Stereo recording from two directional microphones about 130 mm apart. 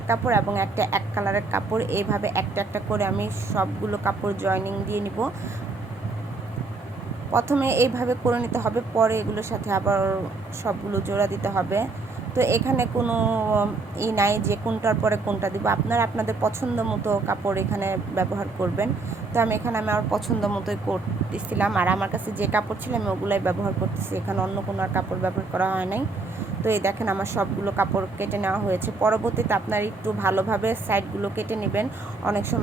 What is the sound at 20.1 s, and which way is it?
Speech, centre (ahead or behind).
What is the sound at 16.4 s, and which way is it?
Speech, 20° right (ahead or behind).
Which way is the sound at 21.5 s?
10° right (ahead or behind).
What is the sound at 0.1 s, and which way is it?
A woman's voice, 20° right (ahead or behind).